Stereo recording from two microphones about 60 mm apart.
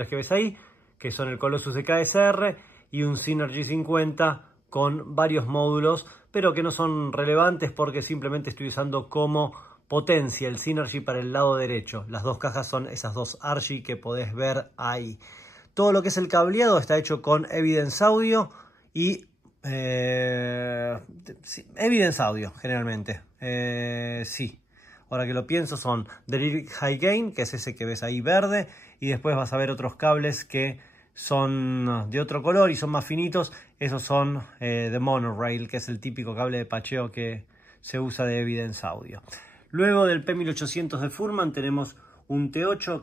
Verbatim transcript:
que ves ahí, que son el Colossus de K S R y un Synergy cincuenta con varios módulos, pero que no son relevantes porque simplemente estoy usando como potencia el Synergy para el lado derecho. Las dos cajas son esas dos Argy que podés ver ahí. Todo lo que es el cableado está hecho con Evidence Audio y eh, sí, Evidence Audio generalmente. Eh, sí, ahora que lo pienso son The Lyric High Gain, que es ese que ves ahí verde, y después vas a ver otros cables que son de otro color y son más finitos. Esos son eh, The Monorail, que es el típico cable de pacheo que se usa de Evidence Audio. Luego del P mil ochocientos de Furman tenemos un T ocho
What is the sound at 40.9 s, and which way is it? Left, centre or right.
Speech, left.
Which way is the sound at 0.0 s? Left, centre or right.
Left.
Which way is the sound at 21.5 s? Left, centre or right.
Left.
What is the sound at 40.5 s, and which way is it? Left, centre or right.
Speech, centre.